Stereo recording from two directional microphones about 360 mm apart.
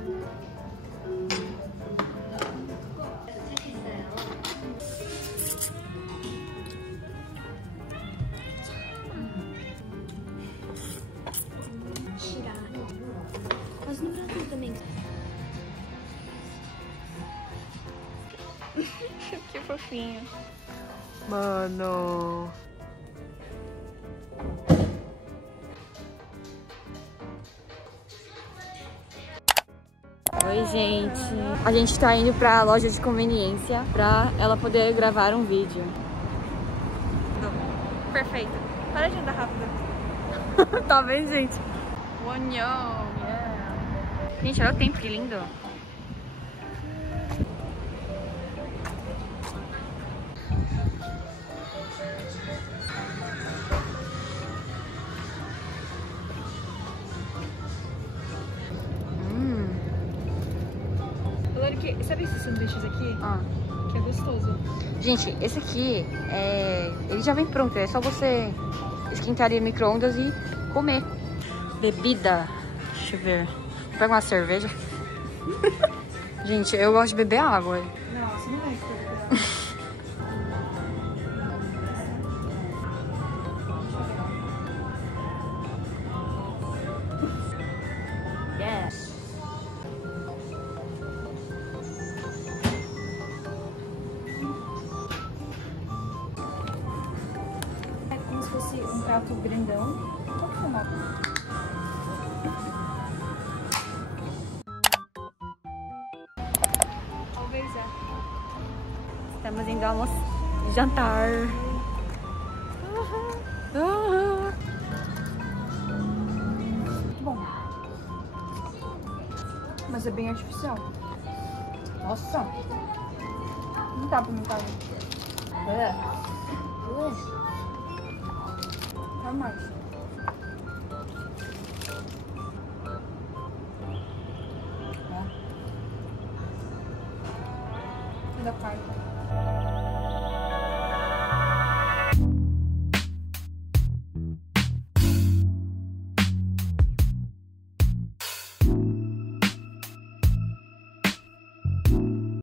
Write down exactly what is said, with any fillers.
Mas no Brasil também. Que fofinho. Mano. Oi, gente. A gente tá indo pra loja de conveniência pra ela poder gravar um vídeo. Perfeito. Para de andar rápido. Tá bem, gente? One yo, yeah. Gente, olha o tempo, que lindo. Que, sabe esses sanduíches aqui? Ah. Que é gostoso. Gente, esse aqui, é, ele já vem pronto. É só você esquentar ele no micro-ondas e comer. Bebida. Deixa eu ver. Pega uma cerveja. Gente, eu gosto de beber água. Não, você não vai beber água. Yes. Um prato grandão. Pode fumar. Estamos indo almoçar, jantar. Uhum. Bom. Mas é bem artificial. Nossa. Não dá pra montar. É. Uh. How much? É. Da carne.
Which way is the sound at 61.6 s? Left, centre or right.
Left.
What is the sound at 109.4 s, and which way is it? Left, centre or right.
Speech, centre.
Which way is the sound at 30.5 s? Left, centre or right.
Centre.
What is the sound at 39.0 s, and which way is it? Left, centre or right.
Speech, centre.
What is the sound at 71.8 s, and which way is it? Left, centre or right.
Speech, centre.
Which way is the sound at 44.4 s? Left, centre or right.
Centre.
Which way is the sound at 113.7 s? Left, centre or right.
Centre.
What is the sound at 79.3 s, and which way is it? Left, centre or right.
Music, centre.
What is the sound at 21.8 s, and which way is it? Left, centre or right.
Music, centre.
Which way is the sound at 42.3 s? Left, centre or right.
Centre.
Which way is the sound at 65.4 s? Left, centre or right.
Centre.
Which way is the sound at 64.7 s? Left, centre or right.
Centre.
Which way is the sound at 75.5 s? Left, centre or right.
Centre.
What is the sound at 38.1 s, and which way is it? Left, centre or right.
Vehicle, centre.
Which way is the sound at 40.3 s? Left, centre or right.
Centre.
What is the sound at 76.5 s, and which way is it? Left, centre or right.
Speech, centre.